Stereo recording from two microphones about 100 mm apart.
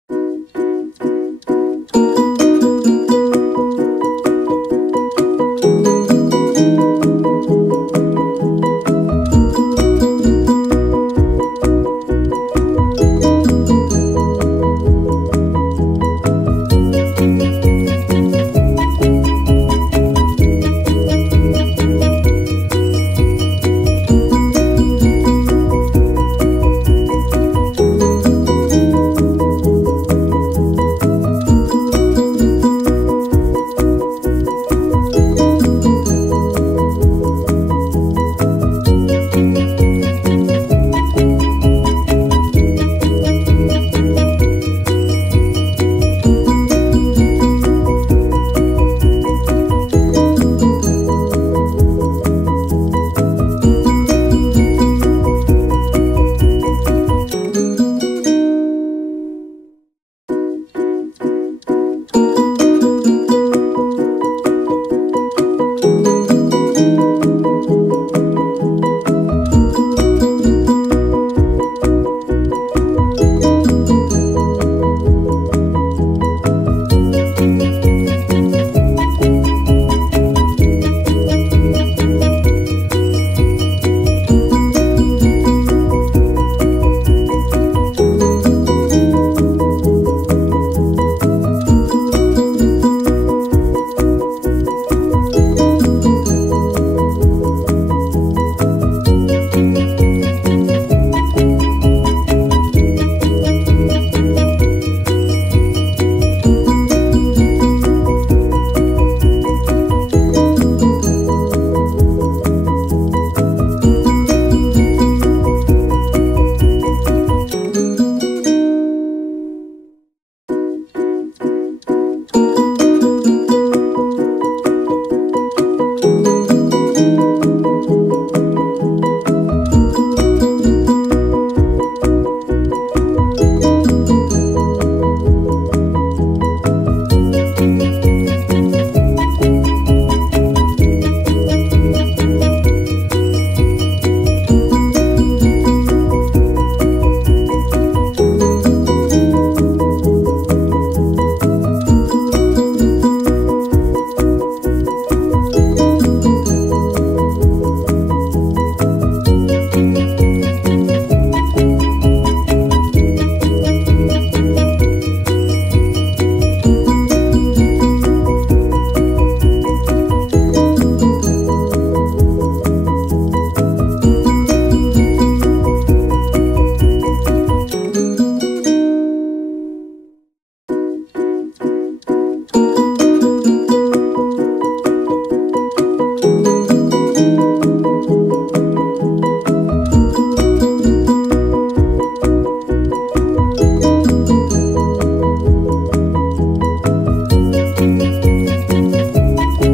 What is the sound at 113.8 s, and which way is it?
Music, 5° left (ahead or behind).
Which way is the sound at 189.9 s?
5° left (ahead or behind).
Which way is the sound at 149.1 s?
Centre (ahead or behind).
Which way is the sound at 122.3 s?
10° left (ahead or behind).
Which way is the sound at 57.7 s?
5° left (ahead or behind).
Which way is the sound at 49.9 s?
5° left (ahead or behind).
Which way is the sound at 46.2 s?
Centre (ahead or behind).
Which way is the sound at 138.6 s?
5° right (ahead or behind).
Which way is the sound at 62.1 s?
10° left (ahead or behind).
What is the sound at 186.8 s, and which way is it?
Music, centre (ahead or behind).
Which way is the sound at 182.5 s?
5° left (ahead or behind).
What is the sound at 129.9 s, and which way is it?
Music, 5° left (ahead or behind).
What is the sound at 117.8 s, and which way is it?
Music, 5° left (ahead or behind).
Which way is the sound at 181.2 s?
10° right (ahead or behind).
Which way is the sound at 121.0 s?
20° right (ahead or behind).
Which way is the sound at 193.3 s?
Centre (ahead or behind).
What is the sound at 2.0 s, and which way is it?
Music, 5° left (ahead or behind).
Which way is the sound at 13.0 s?
5° left (ahead or behind).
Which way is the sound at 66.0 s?
5° left (ahead or behind).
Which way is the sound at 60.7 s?
15° right (ahead or behind).